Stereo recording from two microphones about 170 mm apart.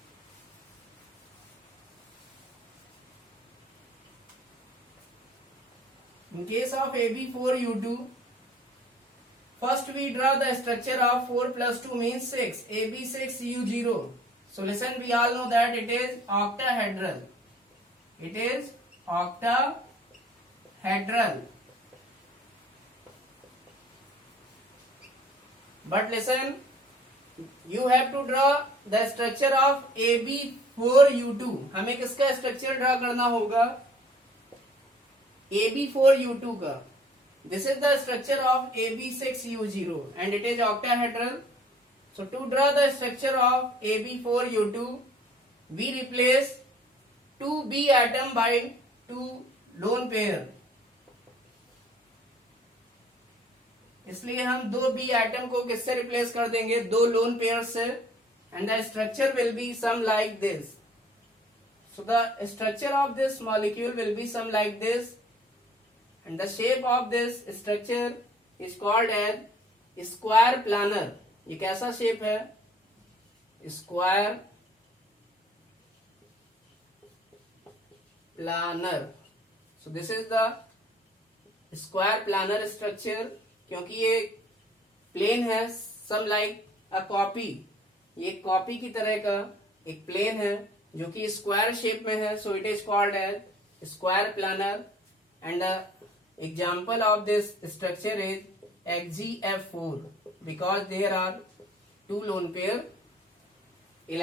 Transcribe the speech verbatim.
In case of A B four U two, first we draw the structure of four plus two means six. A B six U zero. So listen, we all know that it is octahedral. It is octahedral. But listen, you have to draw the structure of A B four U two. हमें किसका structure draw करना होगा? A B four U two का. This is the structure of A B six U zero and it is octahedral. So to draw the structure of A B four U two, we replace two B atom by two lone pair. इसलिए हम दो B atom को किससे replace कर देंगे? दो lone pairs से, and the structure will be some like this. So the structure of this molecule will be some like this. And the shape of this structure is called as square planar. ये कैसा shape है? Square planar. So this is the square planar structure. क्योंकि ये plane है, some like a copy. ये copy की तरह का एक plane है जो कि square shape में है. So it is called as square planar. And the example of this structure is X G F four because there are two lone pair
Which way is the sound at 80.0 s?
15° left (ahead or behind).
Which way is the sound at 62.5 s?
10° left (ahead or behind).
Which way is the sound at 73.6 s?
10° left (ahead or behind).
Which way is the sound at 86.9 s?
30° left (ahead or behind).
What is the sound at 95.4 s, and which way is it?
Speech, 15° left (ahead or behind).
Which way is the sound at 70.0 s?
10° left (ahead or behind).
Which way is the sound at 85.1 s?
15° left (ahead or behind).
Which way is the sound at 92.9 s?
15° left (ahead or behind).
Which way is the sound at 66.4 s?
15° left (ahead or behind).